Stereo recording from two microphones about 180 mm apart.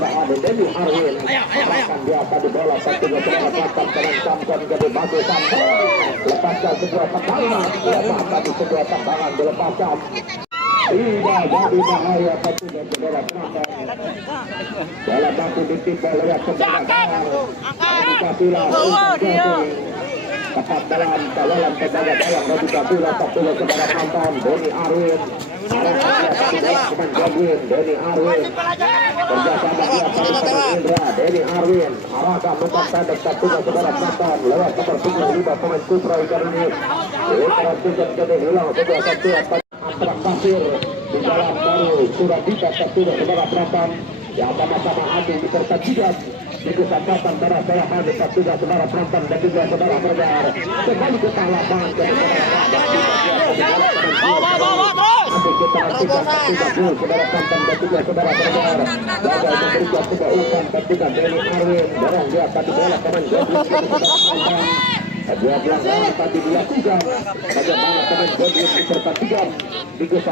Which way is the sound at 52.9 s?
40° left (ahead or behind).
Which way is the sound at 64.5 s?
50° right (ahead or behind).